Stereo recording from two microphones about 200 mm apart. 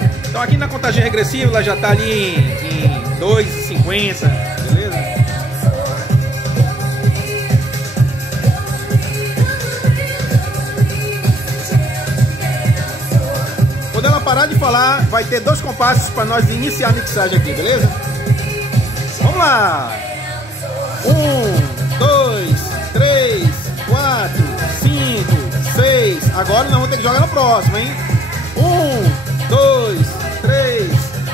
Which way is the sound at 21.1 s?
20° left (ahead or behind).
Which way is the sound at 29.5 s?
25° left (ahead or behind).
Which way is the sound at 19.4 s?
10° left (ahead or behind).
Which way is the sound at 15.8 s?
10° left (ahead or behind).